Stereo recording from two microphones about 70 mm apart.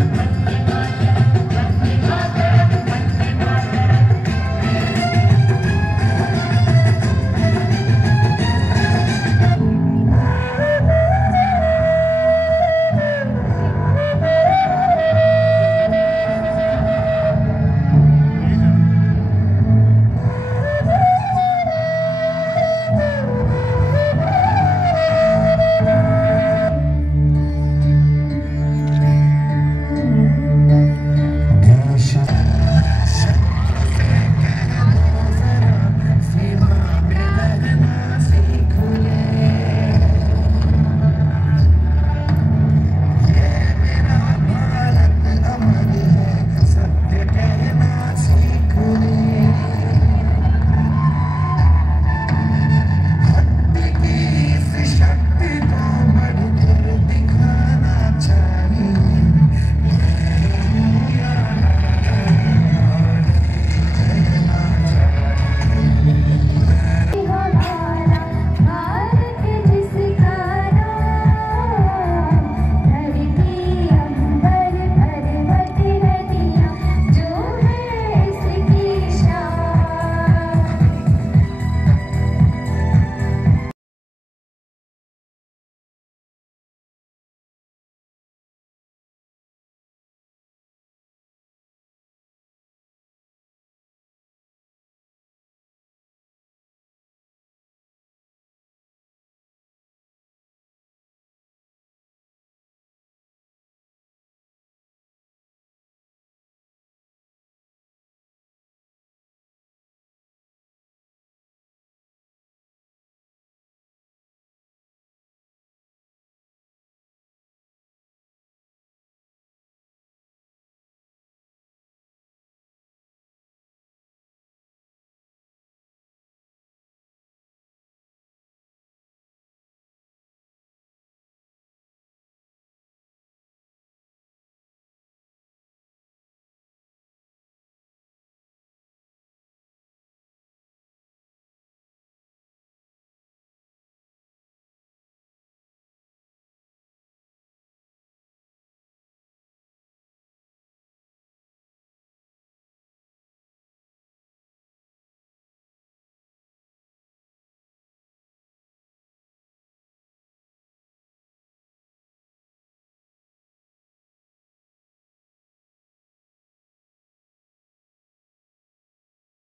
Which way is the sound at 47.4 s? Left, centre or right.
Left.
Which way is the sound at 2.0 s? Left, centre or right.
Centre.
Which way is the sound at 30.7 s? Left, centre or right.
Left.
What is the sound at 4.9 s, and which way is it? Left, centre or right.
Music, left.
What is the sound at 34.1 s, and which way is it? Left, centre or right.
Music, centre.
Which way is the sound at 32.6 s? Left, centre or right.
Left.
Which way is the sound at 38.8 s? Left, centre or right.
Left.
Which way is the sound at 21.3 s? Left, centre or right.
Left.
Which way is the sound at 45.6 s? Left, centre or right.
Left.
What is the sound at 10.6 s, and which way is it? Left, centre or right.
Music, left.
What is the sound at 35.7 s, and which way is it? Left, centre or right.
Vehicle, left.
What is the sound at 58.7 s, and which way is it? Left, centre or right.
Music, left.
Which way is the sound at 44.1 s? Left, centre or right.
Left.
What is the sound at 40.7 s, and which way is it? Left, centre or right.
Music, left.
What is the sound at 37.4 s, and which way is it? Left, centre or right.
Music, left.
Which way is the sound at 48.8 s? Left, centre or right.
Left.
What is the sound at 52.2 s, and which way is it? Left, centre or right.
Music, left.